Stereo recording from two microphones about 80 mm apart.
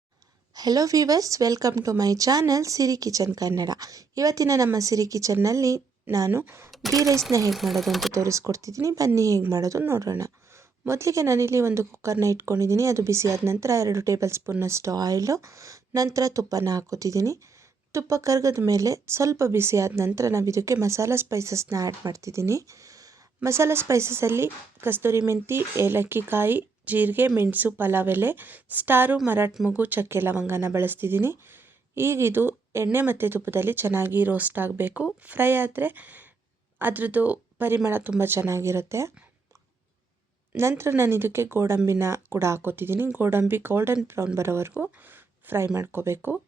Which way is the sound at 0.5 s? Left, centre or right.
Right.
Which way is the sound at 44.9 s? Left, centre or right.
Right.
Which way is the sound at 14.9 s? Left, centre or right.
Right.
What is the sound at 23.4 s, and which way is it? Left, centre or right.
A woman's voice, right.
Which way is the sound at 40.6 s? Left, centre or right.
Right.